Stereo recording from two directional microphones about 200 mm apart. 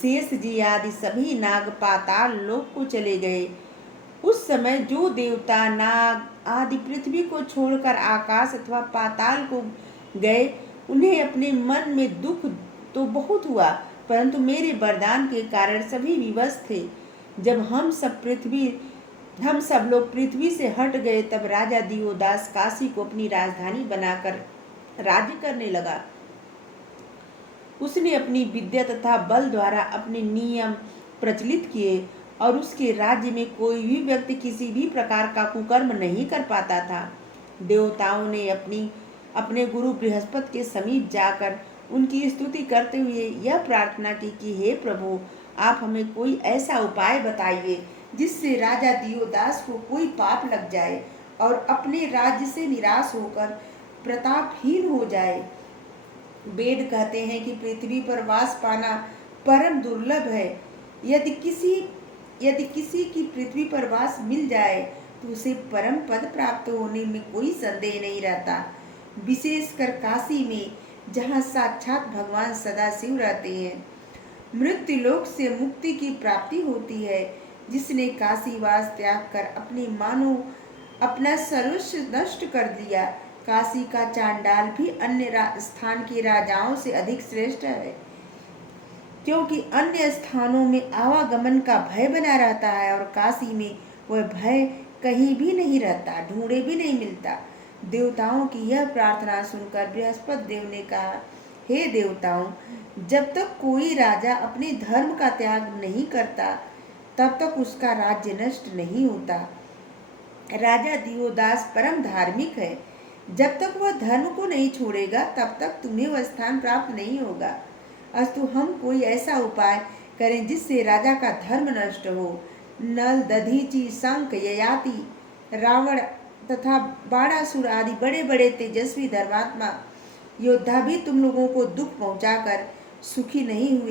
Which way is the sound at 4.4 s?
30° right (ahead or behind).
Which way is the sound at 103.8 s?
50° right (ahead or behind).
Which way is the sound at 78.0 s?
50° right (ahead or behind).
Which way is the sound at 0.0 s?
35° right (ahead or behind).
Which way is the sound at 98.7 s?
50° right (ahead or behind).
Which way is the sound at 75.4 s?
50° right (ahead or behind).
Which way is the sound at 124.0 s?
50° right (ahead or behind).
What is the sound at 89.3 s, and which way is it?
A woman's voice, 45° right (ahead or behind).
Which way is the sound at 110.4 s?
50° right (ahead or behind).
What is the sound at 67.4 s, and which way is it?
A woman's voice, 50° right (ahead or behind).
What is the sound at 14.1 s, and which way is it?
A woman's voice, 35° right (ahead or behind).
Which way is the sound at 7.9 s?
35° right (ahead or behind).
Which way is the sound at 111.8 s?
45° right (ahead or behind).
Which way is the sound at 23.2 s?
30° right (ahead or behind).